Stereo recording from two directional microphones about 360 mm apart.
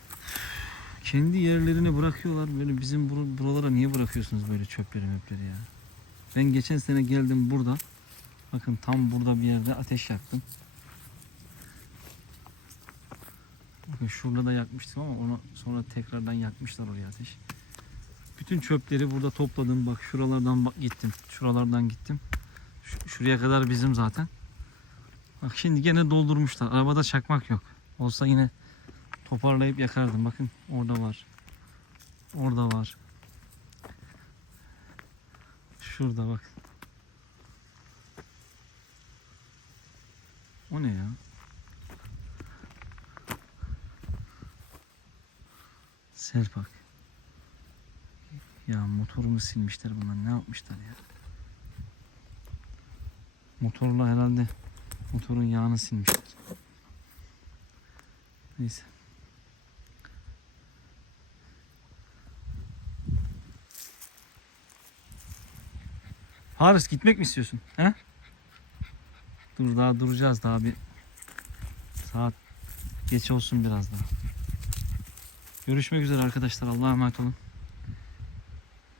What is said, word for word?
Kendi yerlerine bırakıyorlar. Böyle bizim buralara niye bırakıyorsunuz böyle çöpleri möpleri ya? Ben geçen sene geldim burada. Bakın tam burada bir yerde ateş yaktım. Bakın şurada da yakmıştım ama onu sonra tekrardan yakmışlar oraya ateş. Bütün çöpleri burada topladım. Bak şuralardan bak gittim. Şuralardan gittim. Ş şuraya kadar bizim zaten. Bak şimdi gene doldurmuşlar. Arabada çakmak yok. Olsa yine toparlayıp yakardım. Bakın orada var. Orada var. Şurada bak. O ne ya? Selpak. Ya motorumu silmişler bunlar. Ne yapmışlar ya? Motorla herhalde motorun yağını silmişler. Neyse. Haris gitmek mi istiyorsun? He? Dur daha duracağız daha bir saat geç olsun biraz daha. Görüşmek üzere arkadaşlar. Allah'a emanet olun.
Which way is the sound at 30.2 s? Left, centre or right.
Left.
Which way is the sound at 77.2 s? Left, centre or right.
Left.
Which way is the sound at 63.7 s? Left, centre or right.
Centre.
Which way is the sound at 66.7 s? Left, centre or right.
Centre.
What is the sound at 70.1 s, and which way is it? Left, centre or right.
Speech, centre.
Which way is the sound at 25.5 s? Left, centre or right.
Centre.